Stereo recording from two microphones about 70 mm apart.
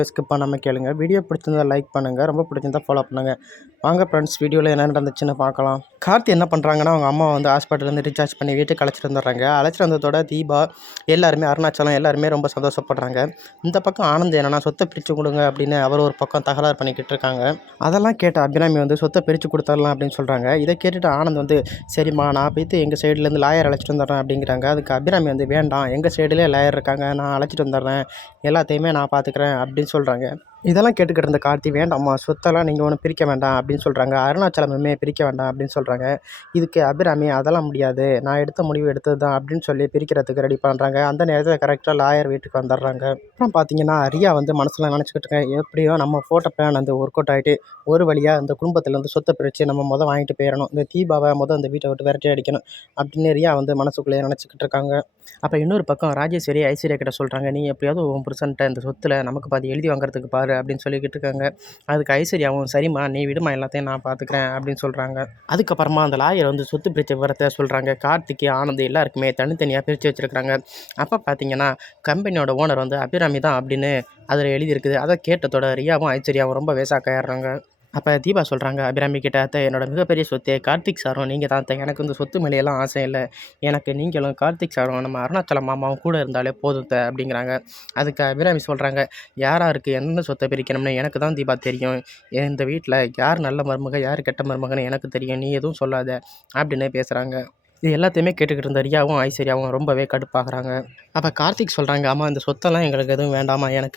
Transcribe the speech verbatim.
Skip பண்ணாமல் கேளுங்க. Video பிடிச்சிருந்தா லைக் பண்ணுங்கள், ரொம்ப பிடிச்சிருந்தா ஃபாலோ பண்ணுங்கள். வாங்க ஃப்ரெண்ட்ஸ், வீடியோவில் என்ன நடந்துச்சுன்னு பார்க்கலாம். கார்த்தி என்ன பண்ணுறாங்கன்னா, அவங்க அம்மா வந்து ஹாஸ்பிட்டலேருந்து ரீசார்ஜ் பண்ணி வீட்டுக்கு அழைச்சிட்டு வந்துடுறாங்க. அழைச்சிட்டு வந்ததோட தீபா எல்லாருமே, அருணாச்சலம் எல்லாருமே ரொம்ப சந்தோஷப்படுறாங்க. இந்த பக்கம் ஆனந்த் என்னன்னா, சொத்தை பிரித்து கொடுங்க அப்படின்னு அவர் ஒரு பக்கம் தகராறு பண்ணிக்கிட்டு இருக்காங்க. அதெல்லாம் கேட்ட அபிராமி வந்து சொத்தை பிரித்து கொடுத்துடலாம் அப்படின்னு சொல்கிறாங்க. இதை கேட்டுட்டு ஆனந்த் வந்து, சரிம்மா நான் போய்த்து எங்கள் சைட்லேருந்து லாயர் அழைச்சிட்டு வந்துடுறேன் அப்படிங்கிறாங்க. அதுக்கு அபிராமி வந்து, வேண்டாம் எங்கள் சைடுலேயே லாயர் இருக்காங்க, நான் அழைச்சிட்டு வந்துடுறேன், எல்லாத்தையுமே நான் பார்த்துக்கிறேன் அப்படின்னு சொல்கிறாங்க. இதெல்லாம் கேட்டுக்கிட்டு இருந்த கார்த்தி, வேண்டாம்மா சொத்தெல்லாம் நீங்கள் ஒன்றும் பிரிக்க வேண்டாம் அப்படின்னு சொல்கிறாங்க. அருணாச்சலமுமே பிரிக்க வேண்டாம் அப்படின்னு சொல்கிறாங்க. இதுக்கு அபிராமி, அதெல்லாம் முடியாது, நான் எடுத்த முடிவு எடுத்தது தான் அப்படின்னு சொல்லி பிரிக்கிறதுக்கு ரெடி பண்ணுறாங்க. அந்த நேரத்தில் கரெக்டாக லாயர் வீட்டுக்கு வந்துடுறாங்க. அப்புறம் பார்த்தீங்கன்னா, ரியா வந்து மனசில் நினச்சிக்கிட்டு இருக்கேன், எப்படியோ நம்ம ஃபோட்டோ பிளான் வந்து ஒர்க் அவுட் ஆகிட்டு ஒரு வழியாக அந்த குடும்பத்தில் வந்து சொத்தை பிரித்து நம்ம மொதல் வாங்கிட்டு போயிடணும், இந்த தீபாவை மொதல் அந்த வீட்டை விட்டு விரட்டி அடிக்கணும் அப்படின்னு ரியா வந்து மனசுக்குள்ளேயே நினச்சிக்கிட்டு இருக்காங்க. அப்போ இன்னொரு பக்கம் ராஜேஸ்வரி ஐஸ்வர்யா கிட்ட சொல்கிறாங்க, நீ எப்படியாவது உன் புருஷன்ட்ட இந்த சொத்தில் நமக்கு பாதி எழுதி வாங்குறதுக்கு பாரு அப்படின்னு சொல்லிக்கிட்டு இருக்காங்க. அதுக்கு ஐஸ்வர்யாவும், சரிம்மா நீ விடுமா, எல்லாத்தையும் நான் பார்த்துக்கிறேன் அப்படின்னு சொல்கிறாங்க. அதுக்கப்புறமா அந்த லாயர் வந்து சொத்து பிரித்த விவரத்தை சொல்கிறாங்க. கார்த்திக்கு ஆனந்த் எல்லாருக்குமே தனித்தனியாக பிரித்து வச்சுருக்காங்க. அப்போ பார்த்தீங்கன்னா, கம்பெனியோட ஓனர் வந்து அபிராமி தான் அப்படின்னு அதில் எழுதியிருக்குது. அதை கேட்டதோட ரியாவும் ஐஸ்வர்யாவும் ரொம்ப வேசாக்காயிடுறாங்க. அப்போ தீபா சொல்கிறாங்க அபிராமி கிட்ட, அத்தை என்னோட மிகப்பெரிய சொத்து கார்த்திக் சாரும் நீங்கள் தான் அத்தை, எனக்கு இந்த சொத்து மேலையெல்லாம் ஆசை இல்லை, எனக்கு நீங்களும் கார்த்திக் சாரும் நம்ம அருணாச்சலம் மாமாவும் கூட இருந்தாலே போதும் த அப்படிங்கிறாங்க. அதுக்கு அபிராமி சொல்கிறாங்க, யாராருக்கு எந்த சொத்தை பிரிக்கணும்னு எனக்கு தான் தீபா தெரியும், இந்த வீட்டில் யார் நல்ல மருமக யார் கெட்ட மருமகன்னு எனக்கு தெரியும், நீ எதுவும் சொல்லாத அப்படின்னு பேசுகிறாங்க. இது எல்லாத்தையுமே கேட்டுக்கிட்டு இருந்த ரியாவும் ஐஸ்வர்யாவும் ரொம்பவே கடுப்பாகிறாங்க. அப்போ கார்த்திக் சொல்கிறாங்க, அம்மா இந்த சொத்தெல்லாம் எங்களுக்கு எதுவும் வேண்டாமா, எனக்கு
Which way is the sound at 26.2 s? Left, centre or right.
Left.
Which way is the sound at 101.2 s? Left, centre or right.
Left.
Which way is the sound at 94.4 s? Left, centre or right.
Left.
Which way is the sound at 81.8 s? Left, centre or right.
Left.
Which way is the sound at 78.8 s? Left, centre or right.
Centre.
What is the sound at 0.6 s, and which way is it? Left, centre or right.
Speech, left.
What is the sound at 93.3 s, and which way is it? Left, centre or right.
Speech, centre.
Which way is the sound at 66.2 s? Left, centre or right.
Left.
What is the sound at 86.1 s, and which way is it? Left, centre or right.
Speech, centre.